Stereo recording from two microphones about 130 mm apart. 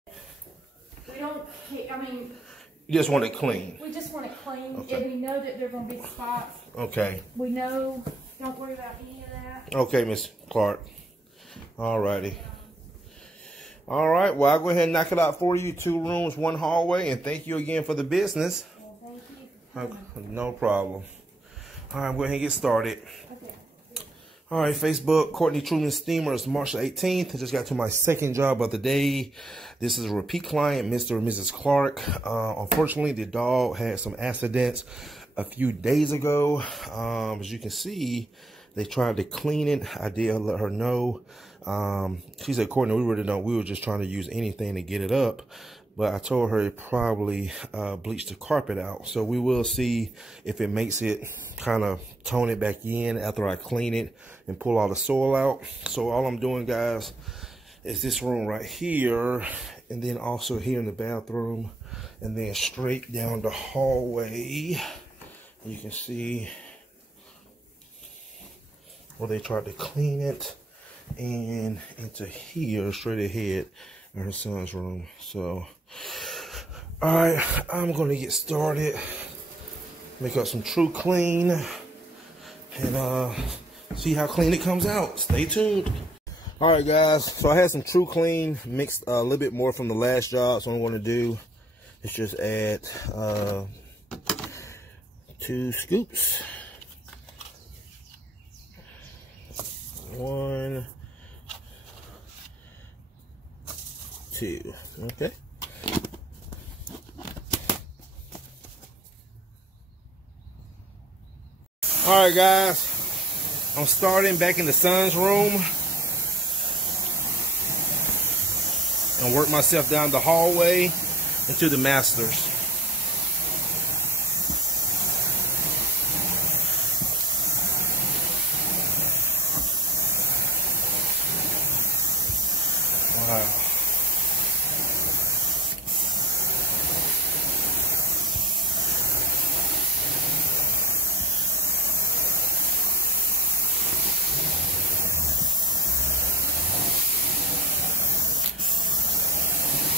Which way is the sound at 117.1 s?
20° right (ahead or behind).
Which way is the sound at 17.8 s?
Centre (ahead or behind).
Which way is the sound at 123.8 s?
20° right (ahead or behind).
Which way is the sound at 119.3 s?
25° left (ahead or behind).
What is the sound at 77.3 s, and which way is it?
Speech, 10° right (ahead or behind).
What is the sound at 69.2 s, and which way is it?
Speech, 5° left (ahead or behind).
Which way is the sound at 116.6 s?
40° right (ahead or behind).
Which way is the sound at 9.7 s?
5° left (ahead or behind).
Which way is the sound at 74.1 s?
10° left (ahead or behind).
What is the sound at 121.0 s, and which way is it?
Spray, 20° right (ahead or behind).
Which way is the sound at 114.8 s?
15° right (ahead or behind).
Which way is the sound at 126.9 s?
30° right (ahead or behind).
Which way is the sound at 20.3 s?
15° right (ahead or behind).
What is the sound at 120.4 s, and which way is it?
Speech, 10° right (ahead or behind).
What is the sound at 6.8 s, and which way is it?
Speech, 10° left (ahead or behind).